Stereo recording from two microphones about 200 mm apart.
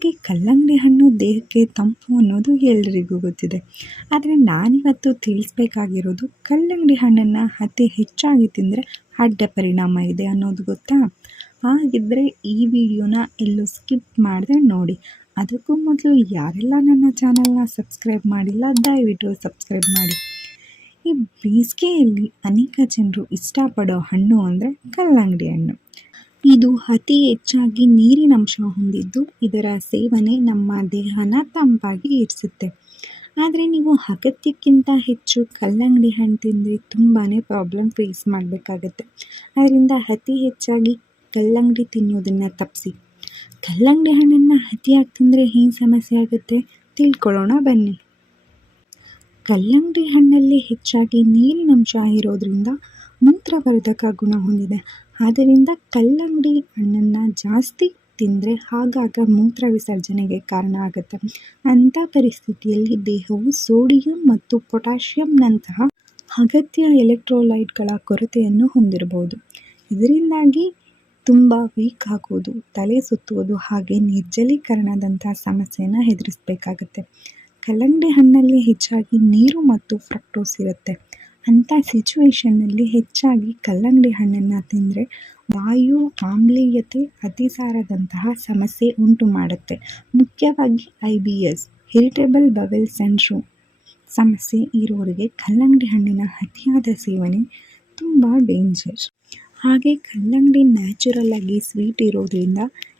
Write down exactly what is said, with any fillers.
ಈ ಕಲ್ಲಂಗಡಿ ಹಣ್ಣು ದೇಹಕ್ಕೆ ತಂಪು ಅನ್ನೋದು ಎಲ್ಲರಿಗೂ ಗೊತ್ತಿದೆ. ಆದರೆ ನಾನಿವತ್ತು ತಿಳಿಸ್ಬೇಕಾಗಿರೋದು ಕಲ್ಲಂಗಡಿ ಹಣ್ಣನ್ನು ಅತಿ ಹೆಚ್ಚಾಗಿ ತಿಂದರೆ ಅಡ್ಡ ಪರಿಣಾಮ ಇದೆ ಅನ್ನೋದು ಗೊತ್ತಾ? ಹಾಗಿದ್ದರೆ ಈ ವಿಡಿಯೋನ ಎಲ್ಲೂ ಸ್ಕಿಪ್ ಮಾಡದೆ ನೋಡಿ. ಅದಕ್ಕೂ ಮೊದಲು ಯಾರೆಲ್ಲ ನನ್ನ ಚಾನಲ್ನ ಸಬ್ಸ್ಕ್ರೈಬ್ ಮಾಡಿಲ್ಲ ದಯವಿಟ್ಟು ಸಬ್ಸ್ಕ್ರೈಬ್ ಮಾಡಿ. ಈ ಬೇಸಿಗೆಯಲ್ಲಿ ಅನೇಕ ಜನರು ಇಷ್ಟಪಡೋ ಹಣ್ಣು ಅಂದರೆ ಕಲ್ಲಂಗಡಿ ಹಣ್ಣು. ಇದು ಅತಿ ಹೆಚ್ಚಾಗಿ ನೀರಿನಂಶ ಹೊಂದಿದ್ದು ಇದರ ಸೇವನೆ ನಮ್ಮ ದೇಹನ ತಂಪಾಗಿ ಇರಿಸುತ್ತೆ. ಆದರೆ ನೀವು ಅಗತ್ಯಕ್ಕಿಂತ ಹೆಚ್ಚು ಕಲ್ಲಂಗಡಿ ಹಣ್ಣು ತಿಂದರೆ ತುಂಬಾ ಪ್ರಾಬ್ಲಮ್ ಫೇಸ್ ಮಾಡಬೇಕಾಗತ್ತೆ. ಅದರಿಂದ ಅತಿ ಹೆಚ್ಚಾಗಿ ಕಲ್ಲಂಗಡಿ ತಿನ್ನೋದನ್ನು ತಪ್ಪಿಸಿ. ಕಲ್ಲಂಗಡಿ ಹಣ್ಣನ್ನು ಅತಿಯಾಗಿ ತಿಂದರೆ ಏನು ಸಮಸ್ಯೆ ಆಗುತ್ತೆ ತಿಳ್ಕೊಳ್ಳೋಣ ಬನ್ನಿ. ಕಲ್ಲಂಗಡಿ ಹಣ್ಣಲ್ಲಿ ಹೆಚ್ಚಾಗಿ ನೀರಿನಂಶ ಇರೋದ್ರಿಂದ ಮೂತ್ರವರ್ಧಕ ಗುಣ ಹೊಂದಿದೆ. ಆದ್ದರಿಂದ ಕಲ್ಲಂಗಡಿ ಹಣ್ಣನ್ನು ಜಾಸ್ತಿ ತಿಂದರೆ ಆಗಾಗ ಮೂತ್ರ ವಿಸರ್ಜನೆಗೆ ಕಾರಣ ಆಗುತ್ತೆ. ಅಂಥ ಪರಿಸ್ಥಿತಿಯಲ್ಲಿ ದೇಹವು ಸೋಡಿಯಂ ಮತ್ತು ಪೊಟ್ಯಾಷಿಯಂನಂತಹ ಅಗತ್ಯ ಎಲೆಕ್ಟ್ರೋಲೈಟ್ಗಳ ಕೊರತೆಯನ್ನು ಹೊಂದಿರಬಹುದು. ಇದರಿಂದಾಗಿ ತುಂಬ ವೀಕ್ ಆಗೋದು, ತಲೆ ಸುತ್ತುವುದು ಹಾಗೆ ನಿರ್ಜಲೀಕರಣದಂಥ ಸಮಸ್ಯೆಯನ್ನು ಎದುರಿಸಬೇಕಾಗತ್ತೆ. ಕಲ್ಲಂಗಡಿ ಹಣ್ಣಲ್ಲಿ ಹೆಚ್ಚಾಗಿ ನೀರು ಮತ್ತು ಫ್ರಕ್ಟೋಸ್ ಇರುತ್ತೆ. ಅಂಥ ಸಿಚುವೇಷನ್ನಲ್ಲಿ ಹೆಚ್ಚಾಗಿ ಕಲ್ಲಂಗಡಿ ಹಣ್ಣನ್ನು ತಿಂದರೆ ವಾಯು ಆಮ್ಲೀಯತೆ ಅತಿಸಾರದಂತಹ ಸಮಸ್ಯೆ ಉಂಟು ಮಾಡುತ್ತೆ. ಮುಖ್ಯವಾಗಿ I B S irritable bowel syndrome ಸಮಸ್ಯೆ ಇರೋರಿಗೆ ಕಲ್ಲಂಗಡಿ ಹಣ್ಣಿನ ಅತಿಯಾದ ಸೇವನೆ ತುಂಬ ಡೇಂಜರ್. ಹಾಗೆ ಕಲ್ಲಂಗಡಿ ನ್ಯಾಚುರಲ್ ಆಗಿ ಸ್ವೀಟ್ ಇರೋದ್ರಿಂದ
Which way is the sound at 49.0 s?
25° right (ahead or behind).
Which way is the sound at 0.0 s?
30° right (ahead or behind).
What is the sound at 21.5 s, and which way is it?
Speech, 25° right (ahead or behind).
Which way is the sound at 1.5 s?
30° right (ahead or behind).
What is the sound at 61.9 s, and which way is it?
Speech, 30° right (ahead or behind).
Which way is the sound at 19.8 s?
Centre (ahead or behind).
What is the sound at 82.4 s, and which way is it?
A woman's voice, 30° right (ahead or behind).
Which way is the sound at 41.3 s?
25° right (ahead or behind).